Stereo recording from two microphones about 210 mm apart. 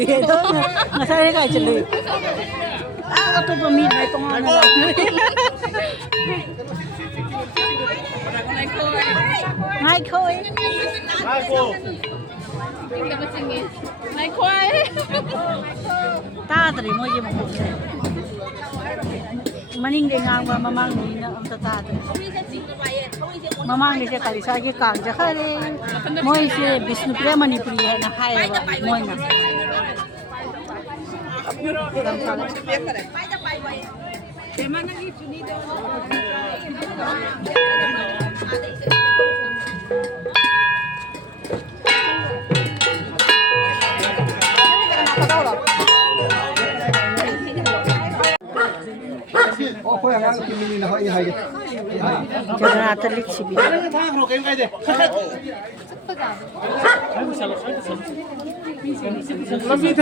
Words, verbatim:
Ito, masaya ka actually. Ah, ito pa midnight ko nga na lang. Hi, Koi. Hi, Koi. Hi, Koi. Tatari mo yung mga kusay. Maningay nga ang mamang nina ang tatari. Mamang nila kali sa akin kang jakare. Mo isi Vishnupriya Manipuri hai na hai ba mo na. Jonathan si Bill.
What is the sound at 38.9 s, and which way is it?
Music, 40° left (ahead or behind).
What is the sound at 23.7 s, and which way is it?
A woman's voice, 15° left (ahead or behind).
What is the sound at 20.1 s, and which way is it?
Speech, 15° left (ahead or behind).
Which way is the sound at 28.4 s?
55° right (ahead or behind).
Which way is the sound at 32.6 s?
35° right (ahead or behind).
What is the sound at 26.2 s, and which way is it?
A woman's voice, 15° left (ahead or behind).